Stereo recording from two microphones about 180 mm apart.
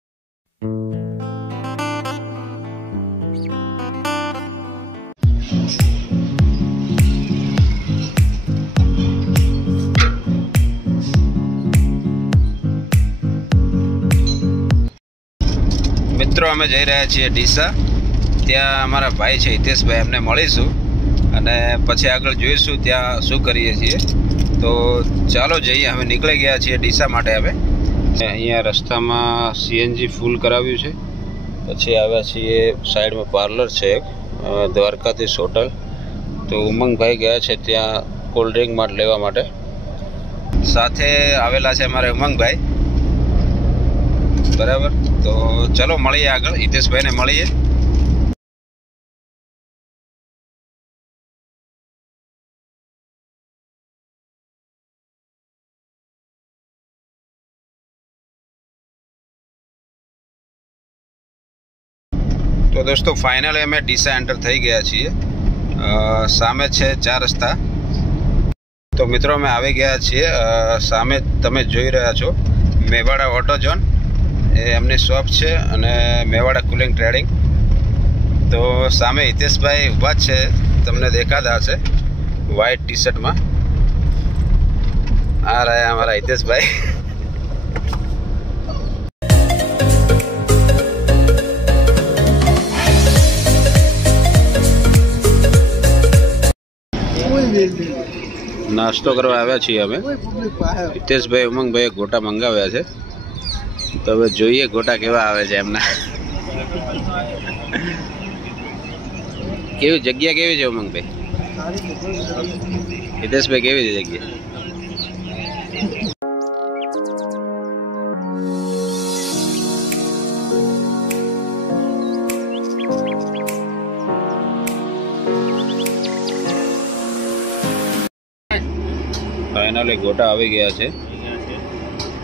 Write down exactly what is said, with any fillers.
મિત્રો અમે જઈ રહ્યા છીએ ડીસા, ત્યાં અમારા ભાઈ છે હિતેશભાઈ, એમને મળીશું અને પછી આગળ જોઈશું ત્યાં શું કરીએ છીએ. તો ચાલો જઈએ. અમે નીકળી ગયા છીએ ડીસા માટે. હવે અહીંયા રસ્તામાં સીએનજી ફૂલ કરાવ્યું છે, પછી આવ્યા છીએ સાઈડમાં પાર્લર છે એક દ્વારકાધીશ હોટલ. તો ઉમંગભાઈ ગયા છે ત્યાં કોલ્ડ ડ્રિંક માટે લેવા માટે. સાથે આવેલા છે અમારે ઉમંગભાઈ, બરાબર. તો ચલો મળીએ આગળ, હિતેશભાઈને મળીએ. તો દોસ્તો ફાઇનલી અમે ડીસા એન્ટર થઈ ગયા છીએ. સામે છે ચાર રસ્તા. તો મિત્રો અમે આવી ગયા છીએ. સામે તમે જોઈ રહ્યા છો મેવાડા ઓટો ઝોન, એ એમની શોપ છે, અને મેવાડા કુલિંગ ટ્રેડિંગ. તો સામે હિતેશભાઈ ઊભા જ છે, તમને દેખાતા હશે વ્હાઇટ ટી શર્ટમાં. આ રહ્યા અમારા હિતેશભાઈ. નાસ્તો કરવા આવ્યા છીએ અમે. હિતેશભાઈ ઉમંગભાઈ ગોટા મંગાવ્યા છે, તો હવે જોઈએ ગોટા કેવા આવે છે એમના. કેવી જગ્યા કેવી છે ઉમંગભાઈ? હિતેશભાઈ કેવી છે જગ્યા? ફાઇનલી ગોટા આવી ગયા છે.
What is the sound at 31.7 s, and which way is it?
Speech, 25° left (ahead or behind).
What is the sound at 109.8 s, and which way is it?
Speech, centre (ahead or behind).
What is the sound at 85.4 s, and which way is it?
Speech, 10° left (ahead or behind).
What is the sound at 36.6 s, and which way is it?
Speech, 25° left (ahead or behind).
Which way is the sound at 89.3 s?
Centre (ahead or behind).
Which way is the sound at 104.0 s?
10° right (ahead or behind).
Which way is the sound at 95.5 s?
Centre (ahead or behind).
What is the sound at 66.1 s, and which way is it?
Speech, 5° left (ahead or behind).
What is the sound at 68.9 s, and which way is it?
Speech, centre (ahead or behind).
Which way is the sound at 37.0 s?
10° left (ahead or behind).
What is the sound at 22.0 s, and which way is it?
Speech, 5° left (ahead or behind).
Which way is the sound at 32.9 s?
Centre (ahead or behind).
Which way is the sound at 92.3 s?
Centre (ahead or behind).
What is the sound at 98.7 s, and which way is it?
Speech, centre (ahead or behind).